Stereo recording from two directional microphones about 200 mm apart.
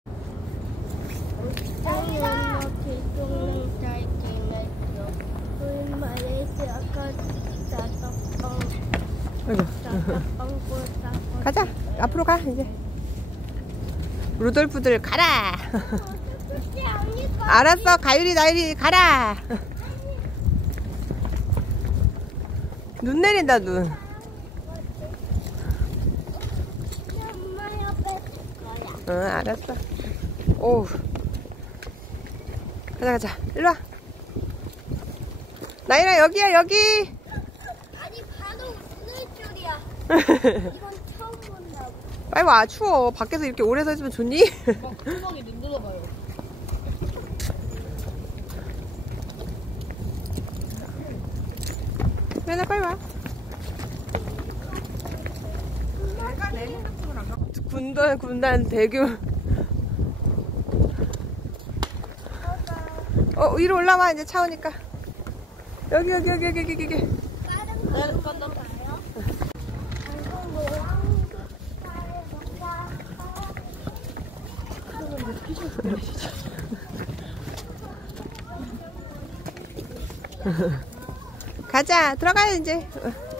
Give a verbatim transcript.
가자. 앞으로 가 이제. 루돌프들 가라. 알았어. 가율이 나율이 가라. 눈 내린다 눈. 응 알았어. 오우. 가자 가자. 일로와. 나율아 여기야 여기. 아니 바로 오늘 줄이야. 이건 처음 본다고. 빨리 와. 추워. 밖에서 이렇게 오래 서 있으면 좋니? 막 구멍이 눈 들어가요. 맨날 빨리 와. 군단 군단 대교. 어 위로 올라와 이제 차 오니까. 여기 여기 여기 여기 여기 여기. 다른 거 봐요. 가자 들어가요 이제.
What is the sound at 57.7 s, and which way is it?
Speech, 5° left (ahead or behind).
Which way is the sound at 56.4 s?
5° right (ahead or behind).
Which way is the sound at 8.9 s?
5° right (ahead or behind).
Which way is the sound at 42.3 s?
5° right (ahead or behind).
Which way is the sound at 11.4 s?
10° left (ahead or behind).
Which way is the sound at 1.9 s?
15° left (ahead or behind).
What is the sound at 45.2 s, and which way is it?
Speech, 30° left (ahead or behind).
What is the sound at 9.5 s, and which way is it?
Speech, 10° left (ahead or behind).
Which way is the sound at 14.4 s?
5° left (ahead or behind).